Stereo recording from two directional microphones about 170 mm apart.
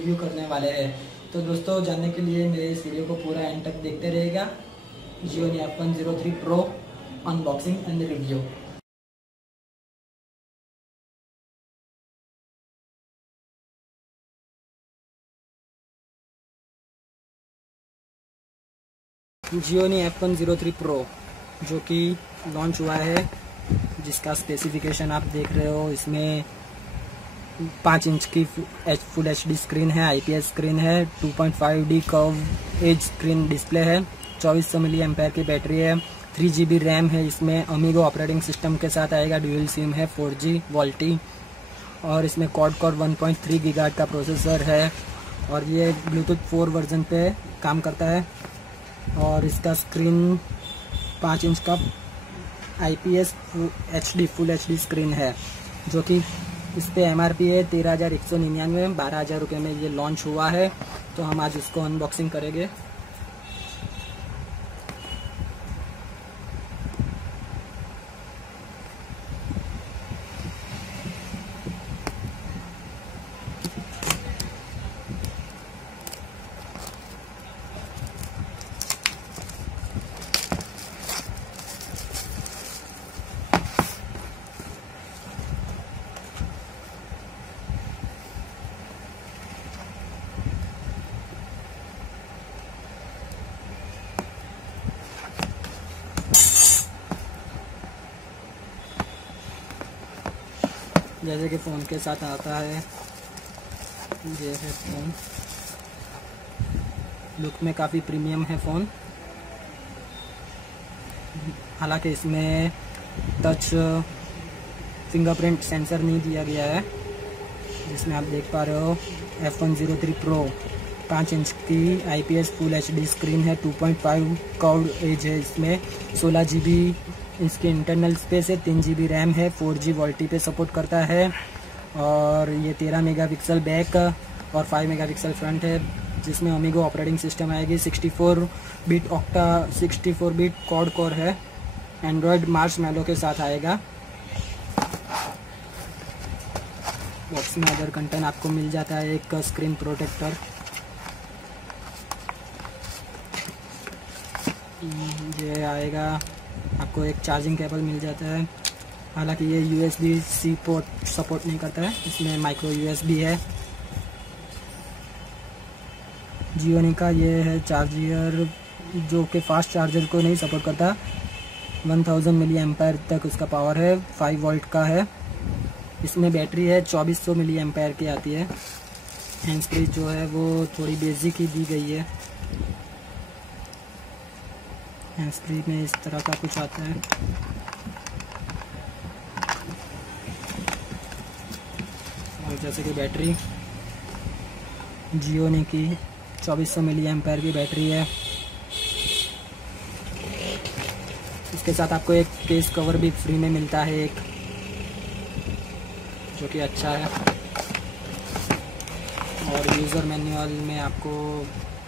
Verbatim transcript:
Review करने वाले हैं। तो दोस्तों जानने के लिए मेरे इस वीडियो को पूरा एंड तक देखते रहेगा। Gionee F one zero three pro unboxing and review. Gionee F one zero three pro जो कि लॉन्च हुआ है, जिसका स्पेसिफिकेशन आप देख रहे हो। इसमें पाँच इंच की फुल एच डी स्क्रीन है, आईपीएस स्क्रीन है, two point five D curve as screen display है, चौबीस सौ मिली एम्पेयर की बैटरी है, थ्री जी बी रैम है। इसमें अमीगो ऑपरेटिंग सिस्टम के साथ आएगा, ड्यूल सिम है, फोर जी वोल्टी, और इसमें quad core one point three gigahertz का प्रोसेसर है, और ये ब्लूटूथ फोर वर्जन पे काम करता है। और इसका स्क्रीन पाँच इंच का IPS H D full H D screen है, जो कि इस पर एम आर पी है तेरह हज़ार एक सौ निन्यानवे, बारह हज़ार रुपये में ये लॉन्च हुआ है। तो हम आज इसको अनबॉक्सिंग करेंगे। जैसे कि फ़ोन के साथ आता है, ये है फ़ोन। लुक में काफ़ी प्रीमियम है फ़ोन। हालांकि इसमें टच फिंगरप्रिंट सेंसर नहीं दिया गया है, जिसमें आप देख पा रहे हो F one zero three pro पाँच इंच की आईपीएस फुल एचडी स्क्रीन है, two point five curved edge है। इसमें सोलह जी बी इसकी इंटरनल स्पेस है, तीन जी बी रैम है, फोर जी वोल्टी पे सपोर्ट करता है, और ये तेरह मेगापिक्सल बैक और फाइव मेगापिक्सल फ्रंट है, जिसमें अमीगो ऑपरेटिंग सिस्टम आएगी। Sixty four bit octa sixty four bit quad core है, एंड्रॉयड मार्शमैलो के साथ आएगा। बॉक्स में अदर कंटेंट आपको मिल जाता है, एक स्क्रीन प्रोटेक्टर, ये आएगा। आपको एक चार्जिंग केबल मिल जाता है। हालांकि ये यूएसबी सी पोर्ट सपोर्ट नहीं करता है, इसमें माइक्रो यूएसबी है। जियोनी का ये है चार्जर, जो कि फास्ट चार्जर को नहीं सपोर्ट करता। वन थाउज़ेंड मिली एम्पेयर तक उसका पावर है, फाइव वोल्ट का है। इसमें बैटरी है चौबीस सौ मिली एम्पेयर की आती है। हैंड्स फ्री जो है वो थोड़ी बेसिक ही दी गई है। हैंड्स फ्री में इस तरह का कुछ आता है। और जैसे कि बैटरी जियोनी की चौबीस सौ मिली एम्पेयर की बैटरी है। इसके साथ आपको एक केस कवर भी फ्री में मिलता है एक, जो कि अच्छा है। और यूज़र मैनुअल में आपको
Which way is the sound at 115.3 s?
10° right (ahead or behind).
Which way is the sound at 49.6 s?
15° right (ahead or behind).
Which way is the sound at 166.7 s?
15° right (ahead or behind).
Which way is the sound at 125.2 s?
15° right (ahead or behind).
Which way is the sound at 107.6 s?
10° right (ahead or behind).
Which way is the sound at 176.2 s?
10° right (ahead or behind).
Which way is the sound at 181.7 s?
10° right (ahead or behind).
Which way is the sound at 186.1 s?
15° right (ahead or behind).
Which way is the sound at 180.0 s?
5° right (ahead or behind).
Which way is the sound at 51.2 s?
20° right (ahead or behind).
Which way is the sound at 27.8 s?
10° right (ahead or behind).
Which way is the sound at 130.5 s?
15° right (ahead or behind).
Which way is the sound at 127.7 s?
10° right (ahead or behind).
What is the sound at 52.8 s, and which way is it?
Speech, 20° right (ahead or behind).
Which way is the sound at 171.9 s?
15° right (ahead or behind).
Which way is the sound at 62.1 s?
Centre (ahead or behind).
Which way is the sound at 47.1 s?
15° right (ahead or behind).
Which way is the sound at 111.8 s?
10° right (ahead or behind).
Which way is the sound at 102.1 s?
10° right (ahead or behind).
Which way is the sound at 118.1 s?
15° right (ahead or behind).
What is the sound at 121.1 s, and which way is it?
Speech, 15° right (ahead or behind).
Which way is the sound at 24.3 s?
15° right (ahead or behind).